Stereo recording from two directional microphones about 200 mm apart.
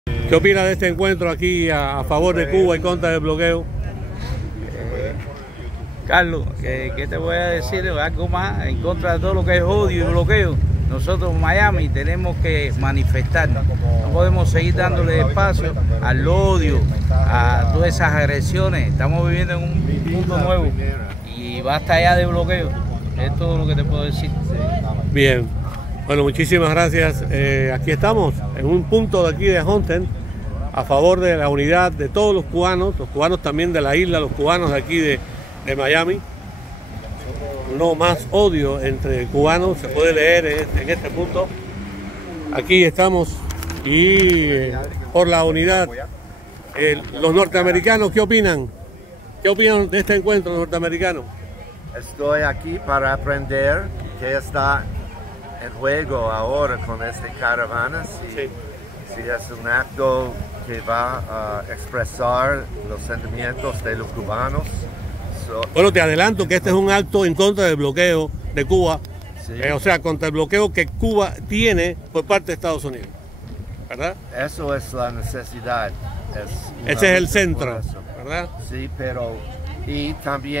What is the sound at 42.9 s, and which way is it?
Speech, 20° right (ahead or behind).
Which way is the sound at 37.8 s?
15° right (ahead or behind).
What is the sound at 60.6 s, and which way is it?
Speech, 10° right (ahead or behind).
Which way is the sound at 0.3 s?
10° right (ahead or behind).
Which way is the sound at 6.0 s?
5° right (ahead or behind).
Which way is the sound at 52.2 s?
10° right (ahead or behind).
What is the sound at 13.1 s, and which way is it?
Speech, centre (ahead or behind).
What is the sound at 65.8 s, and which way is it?
Speech, 5° right (ahead or behind).